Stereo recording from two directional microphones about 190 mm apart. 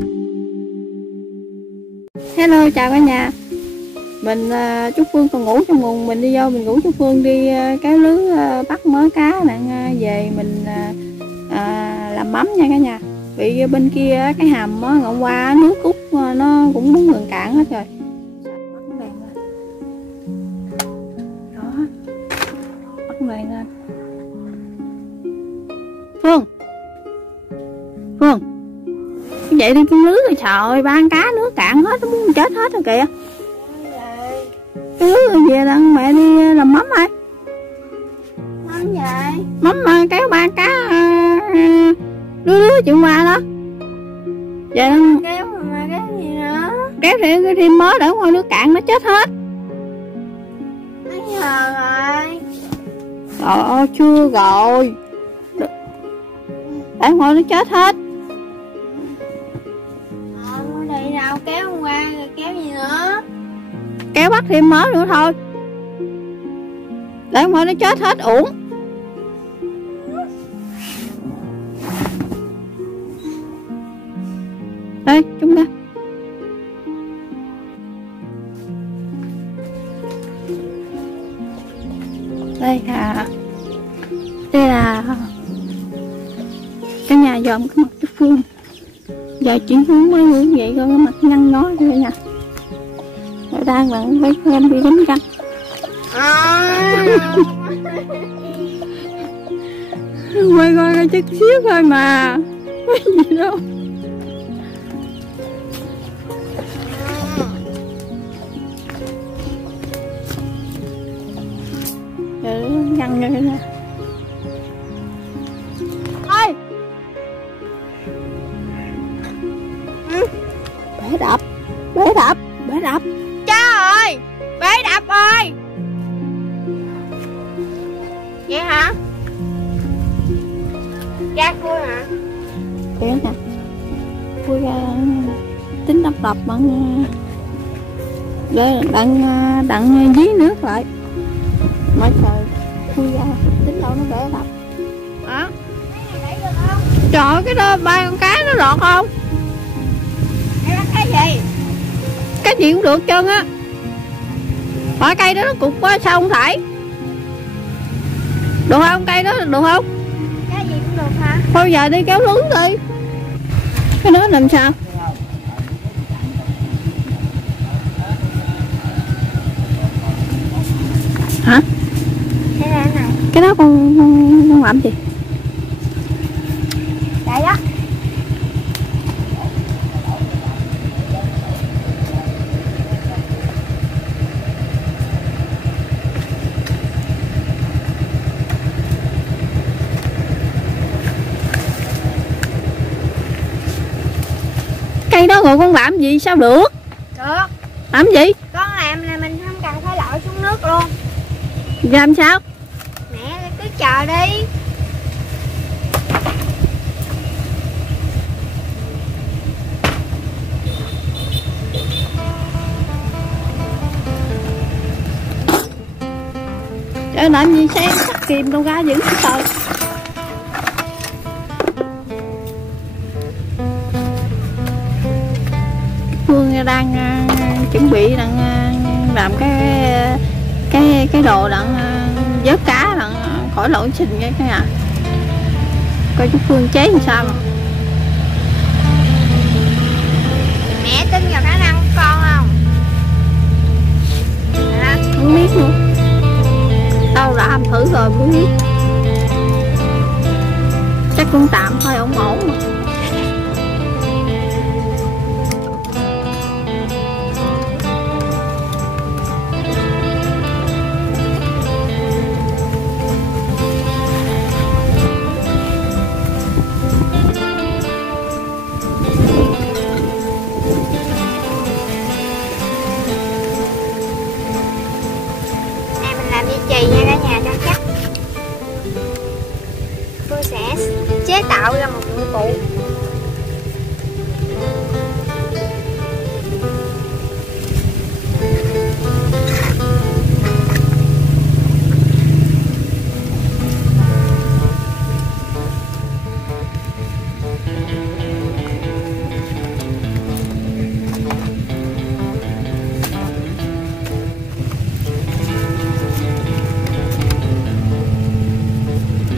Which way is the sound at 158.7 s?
Centre (ahead or behind).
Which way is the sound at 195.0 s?
Centre (ahead or behind).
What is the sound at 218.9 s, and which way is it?
Speech, 10° left (ahead or behind).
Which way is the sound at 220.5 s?
5° left (ahead or behind).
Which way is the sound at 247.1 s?
Centre (ahead or behind).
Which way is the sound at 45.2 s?
10° left (ahead or behind).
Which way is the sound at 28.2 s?
Centre (ahead or behind).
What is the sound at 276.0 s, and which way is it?
Vehicle, centre (ahead or behind).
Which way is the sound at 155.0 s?
Centre (ahead or behind).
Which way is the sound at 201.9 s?
5° left (ahead or behind).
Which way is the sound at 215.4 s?
25° left (ahead or behind).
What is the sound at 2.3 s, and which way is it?
Speech, centre (ahead or behind).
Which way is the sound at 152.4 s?
5° right (ahead or behind).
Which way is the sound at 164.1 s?
35° left (ahead or behind).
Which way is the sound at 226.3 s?
Centre (ahead or behind).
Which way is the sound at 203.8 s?
Centre (ahead or behind).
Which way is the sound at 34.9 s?
15° right (ahead or behind).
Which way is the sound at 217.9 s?
15° left (ahead or behind).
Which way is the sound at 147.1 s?
5° right (ahead or behind).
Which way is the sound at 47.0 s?
5° right (ahead or behind).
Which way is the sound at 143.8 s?
20° left (ahead or behind).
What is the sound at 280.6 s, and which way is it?
Music, centre (ahead or behind).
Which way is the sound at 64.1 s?
Centre (ahead or behind).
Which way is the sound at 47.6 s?
5° right (ahead or behind).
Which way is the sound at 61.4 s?
30° left (ahead or behind).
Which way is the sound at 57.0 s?
5° left (ahead or behind).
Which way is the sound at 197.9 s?
Centre (ahead or behind).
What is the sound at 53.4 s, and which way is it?
Speech, 10° left (ahead or behind).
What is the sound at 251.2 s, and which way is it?
Speech, 10° right (ahead or behind).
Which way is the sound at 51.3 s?
25° left (ahead or behind).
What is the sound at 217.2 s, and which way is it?
Speech, 5° right (ahead or behind).